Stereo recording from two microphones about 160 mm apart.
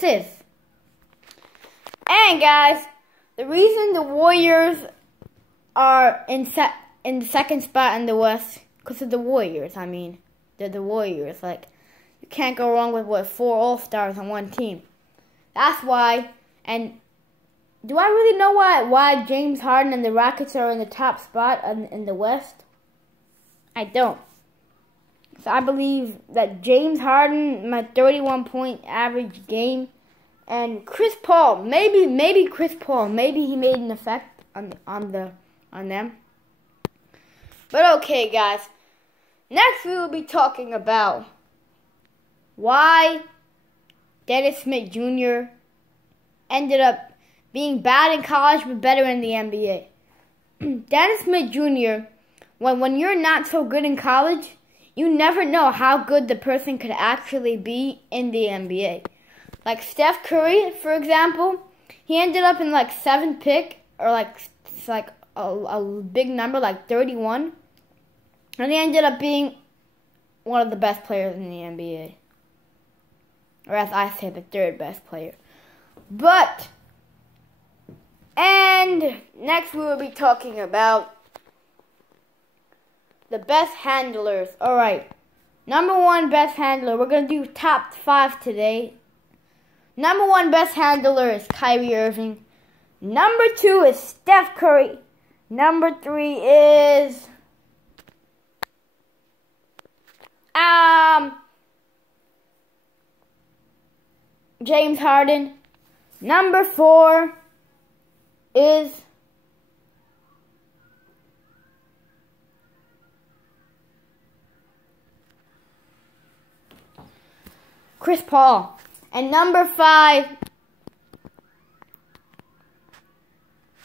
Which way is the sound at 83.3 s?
5° right (ahead or behind).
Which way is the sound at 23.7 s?
5° right (ahead or behind).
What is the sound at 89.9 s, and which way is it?
A woman's voice, centre (ahead or behind).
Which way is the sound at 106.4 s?
15° left (ahead or behind).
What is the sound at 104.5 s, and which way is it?
A woman's voice, 10° left (ahead or behind).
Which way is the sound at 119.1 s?
20° left (ahead or behind).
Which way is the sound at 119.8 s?
5° right (ahead or behind).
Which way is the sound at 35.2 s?
5° right (ahead or behind).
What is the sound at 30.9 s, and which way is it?
A woman's voice, centre (ahead or behind).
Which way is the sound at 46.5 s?
5° right (ahead or behind).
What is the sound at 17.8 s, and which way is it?
A woman's voice, 15° right (ahead or behind).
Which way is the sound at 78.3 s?
5° right (ahead or behind).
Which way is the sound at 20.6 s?
20° right (ahead or behind).